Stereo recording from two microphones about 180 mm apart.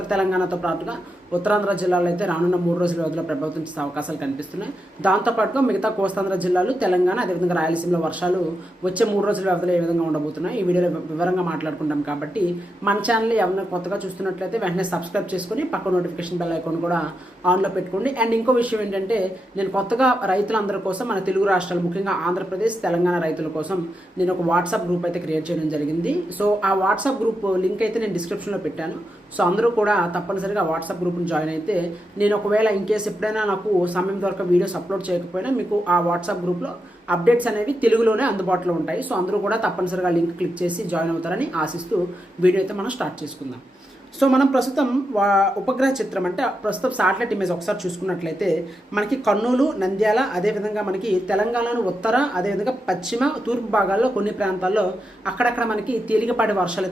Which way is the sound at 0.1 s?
5° right (ahead or behind).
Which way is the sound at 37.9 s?
10° right (ahead or behind).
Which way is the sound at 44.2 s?
Centre (ahead or behind).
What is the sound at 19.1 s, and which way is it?
Speech, 5° right (ahead or behind).